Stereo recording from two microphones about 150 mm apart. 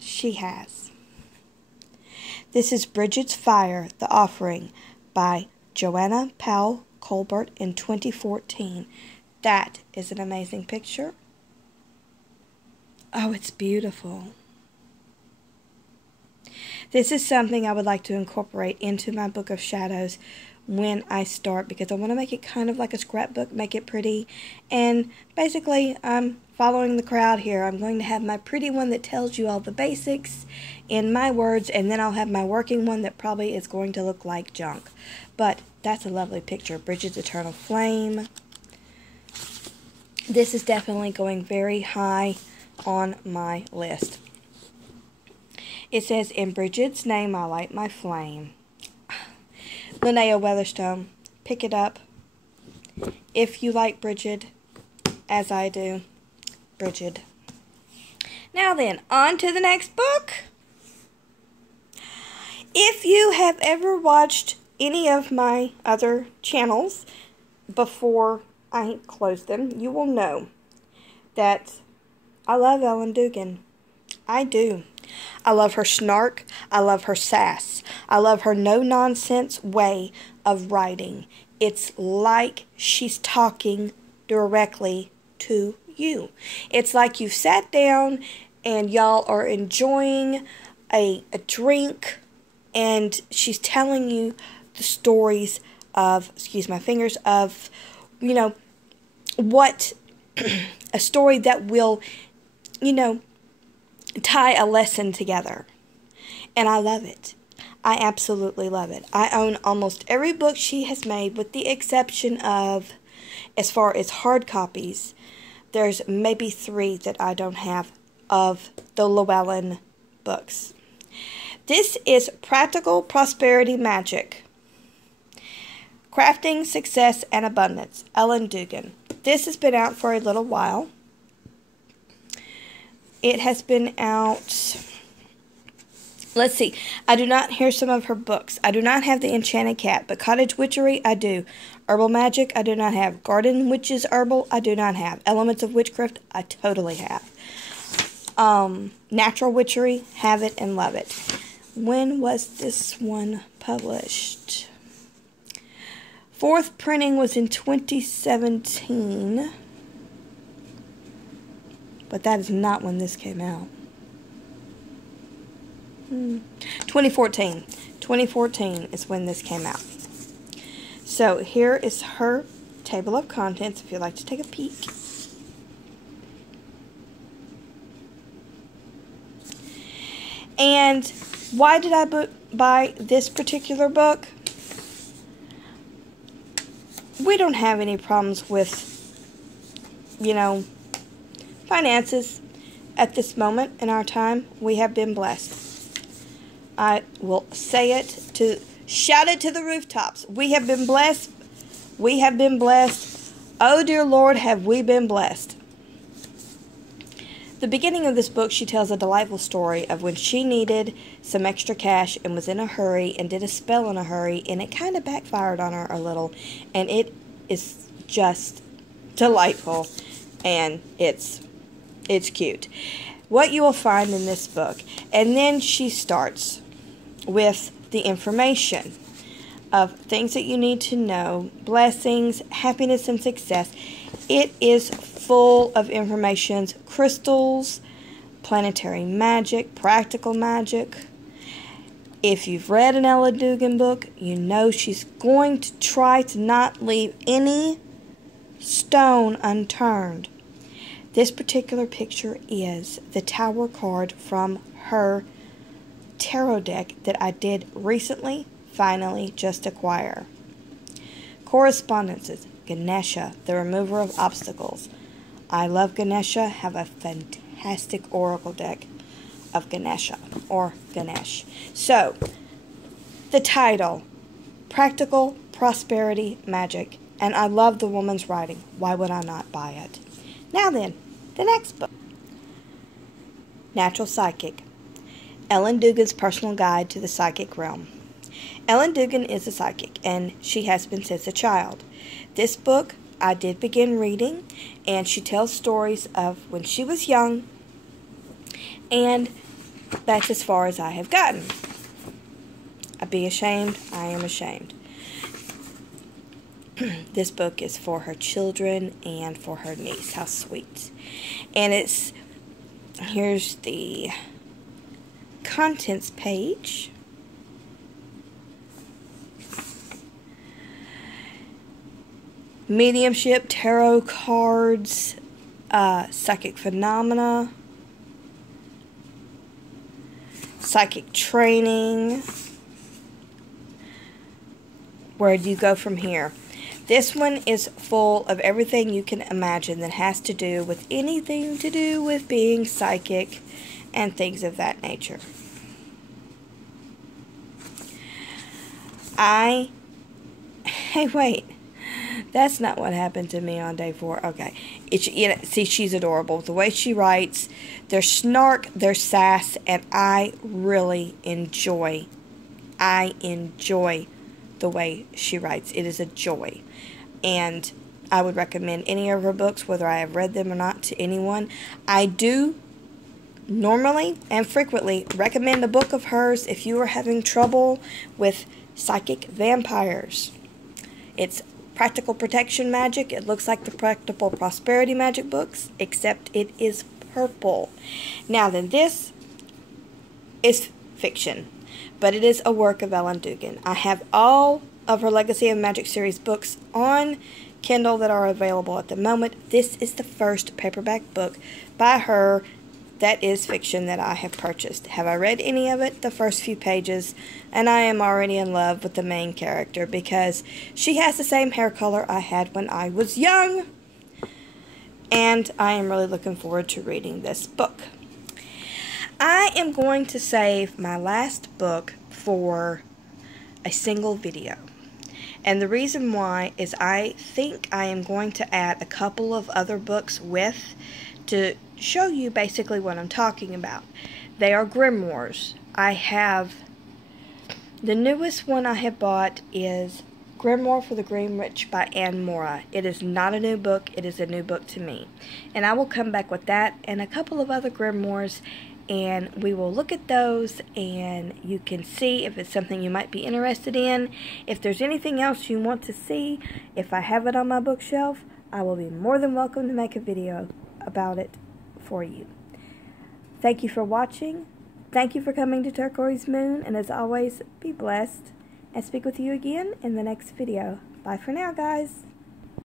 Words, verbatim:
she has. This is Bridget's Fire, the Offering, by Joanna Powell Colbert in twenty fourteen. That is an amazing picture. Oh, it's beautiful. This is something I would like to incorporate into my Book of Shadows when I start, because I want to make it kind of like a scrapbook, make it pretty. And basically, I'm following the crowd here. I'm going to have my pretty one that tells you all the basics in my words, and then I'll have my working one that probably is going to look like junk. But that's a lovely picture. Bridget's Eternal Flame. This is definitely going very high on my list. It says, in Bridget's name I light my flame. Linnea Weatherstone, pick it up. If you like Bridget, as I do, Bridget. Now then, on to the next book. If you have ever watched any of my other channels before I close them, you will know that I love Ellen Dugan. I do. I love her snark. I love her sass. I love her no-nonsense way of writing. It's like she's talking directly to you. It's like you've sat down and y'all are enjoying a, a drink, and she's telling you the stories of, excuse my fingers, of, you know, what a story that will, you know, tie a lesson together. And I love it. I absolutely love it. I own almost every book she has made, with the exception of, as far as hard copies, there's maybe three that I don't have of the Llewellyn books. This is Practical Prosperity Magic. Crafting Success and Abundance. Ellen Dugan. This has been out for a little while. It has been out, let's see, I do not hear some of her books. I do not have The Enchanted Cat, but Cottage Witchery, I do. Herbal Magic, I do not have. Garden Witches Herbal, I do not have. Elements of Witchcraft, I totally have. Um, Natural Witchery, have it and love it. When was this one published? Fourth printing was in twenty seventeen. But that is not when this came out. Hmm. twenty fourteen. twenty fourteen is when this came out. So here is her table of contents if you'd like to take a peek. And why did I bu- buy this particular book? We don't have any problems with, you know, finances at this moment in our time. We have been blessed. I will say it, to shout it to the rooftops. We have been blessed. We have been blessed. Oh dear Lord, have we been blessed. The beginning of this book, she tells a delightful story of when she needed some extra cash and was in a hurry and did a spell in a hurry, and it kind of backfired on her a little, and it is just delightful, and it's It's cute. What you will find in this book. And then she starts with the information of things that you need to know. Blessings, happiness, and success. It is full of information. Crystals, planetary magic, practical magic. If you've read an Ellen Dugan book, you know she's going to try to not leave any Stone unturned. This particular picture is the Tower card from her tarot deck that I did recently, finally just acquire. Correspondences. Ganesha, the remover of obstacles. I love Ganesha, have a fantastic oracle deck of Ganesha, or Ganesh. So, the title, Practical Prosperity Magic, and I love the woman's writing. Why would I not buy it? Now then, the next book. Natural Psychic. Ellen Dugan's Personal Guide to the Psychic Realm. Ellen Dugan is a psychic, and she has been since a child. This book I did begin reading, and she tells stories of when she was young, and that's as far as I have gotten. I'd be ashamed. I am ashamed. This book is for her children and for her niece. How sweet. And it's, here's the contents page. Mediumship, tarot cards, uh, psychic phenomena, psychic training. Where do you go from here? This one is full of everything you can imagine that has to do with anything to do with being psychic and things of that nature. I, hey wait, that's not what happened to me on day four. Okay, it's, you know, see, she's adorable. The way she writes, there's snark, there's sass, and I really enjoy, I enjoy the way she writes. It is a joy. And I would recommend any of her books, whether I have read them or not, to anyone. I do normally and frequently recommend a book of hers if you are having trouble with psychic vampires. It's Practical Protection Magic. It looks like the Practical Prosperity Magic books, except it is purple. Now then, this is fiction, but it is a work of Ellen Dugan. I have all of her Legacy of Magic series books on Kindle that are available at the moment. This is the first paperback book by her that is fiction that I have purchased. Have I read any of it? The first few pages, and I am already in love with the main character because she has the same hair color I had when I was young. And I am really looking forward to reading this book. I am going to save my last book for a single video. And the reason why is I think I am going to add a couple of other books with to show you basically what I'm talking about. They are grimoires. I have, the newest one I have bought is Grimoire for the Green Witch by Anne Mora. It is not a new book. It is a new book to me. And I will come back with that and a couple of other grimoires, and we will look at those, and you can see if it's something you might be interested in. If there's anything else you want to see, if I have it on my bookshelf, I will be more than welcome to make a video about it for you. Thank you for watching. Thank you for coming to Turquoise Moon, and as always, be blessed, and speak with you again in the next video. Bye for now, guys.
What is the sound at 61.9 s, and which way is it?
A woman's voice, centre (ahead or behind).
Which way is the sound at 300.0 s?
Centre (ahead or behind).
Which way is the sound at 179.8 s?
5° left (ahead or behind).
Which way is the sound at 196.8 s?
Centre (ahead or behind).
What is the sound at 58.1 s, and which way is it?
Speech, centre (ahead or behind).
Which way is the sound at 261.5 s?
5° right (ahead or behind).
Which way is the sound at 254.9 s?
25° right (ahead or behind).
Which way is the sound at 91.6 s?
Centre (ahead or behind).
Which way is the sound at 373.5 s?
5° right (ahead or behind).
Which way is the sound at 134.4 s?
15° left (ahead or behind).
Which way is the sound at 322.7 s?
Centre (ahead or behind).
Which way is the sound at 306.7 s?
Centre (ahead or behind).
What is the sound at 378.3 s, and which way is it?
A woman's voice, centre (ahead or behind).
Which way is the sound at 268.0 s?
20° right (ahead or behind).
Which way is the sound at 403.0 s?
Centre (ahead or behind).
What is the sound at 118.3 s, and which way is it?
A woman's voice, 5° left (ahead or behind).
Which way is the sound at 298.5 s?
Centre (ahead or behind).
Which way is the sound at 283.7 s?
5° right (ahead or behind).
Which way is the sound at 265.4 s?
5° right (ahead or behind).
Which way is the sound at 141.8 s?
5° left (ahead or behind).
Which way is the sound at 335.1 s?
5° left (ahead or behind).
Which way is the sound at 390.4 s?
Centre (ahead or behind).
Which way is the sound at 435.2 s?
5° left (ahead or behind).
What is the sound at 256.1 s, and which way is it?
A woman's voice, centre (ahead or behind).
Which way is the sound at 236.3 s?
Centre (ahead or behind).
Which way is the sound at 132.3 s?
10° left (ahead or behind).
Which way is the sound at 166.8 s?
Centre (ahead or behind).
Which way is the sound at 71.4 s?
5° left (ahead or behind).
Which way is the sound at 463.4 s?
5° left (ahead or behind).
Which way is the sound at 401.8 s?
Centre (ahead or behind).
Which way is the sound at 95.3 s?
5° left (ahead or behind).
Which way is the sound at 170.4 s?
Centre (ahead or behind).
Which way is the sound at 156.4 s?
5° left (ahead or behind).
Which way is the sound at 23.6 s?
5° left (ahead or behind).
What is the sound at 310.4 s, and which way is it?
Speech, centre (ahead or behind).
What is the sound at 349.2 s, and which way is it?
Speech, centre (ahead or behind).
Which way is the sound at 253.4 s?
20° right (ahead or behind).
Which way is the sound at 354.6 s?
Centre (ahead or behind).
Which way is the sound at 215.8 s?
20° right (ahead or behind).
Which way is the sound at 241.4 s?
5° right (ahead or behind).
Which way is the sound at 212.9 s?
5° right (ahead or behind).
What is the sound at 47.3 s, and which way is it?
Speech, centre (ahead or behind).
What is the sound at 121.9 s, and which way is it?
A woman's voice, 5° left (ahead or behind).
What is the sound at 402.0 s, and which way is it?
Speech, 20° right (ahead or behind).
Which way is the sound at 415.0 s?
Centre (ahead or behind).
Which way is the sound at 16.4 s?
Centre (ahead or behind).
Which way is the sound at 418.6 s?
5° right (ahead or behind).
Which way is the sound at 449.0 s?
5° left (ahead or behind).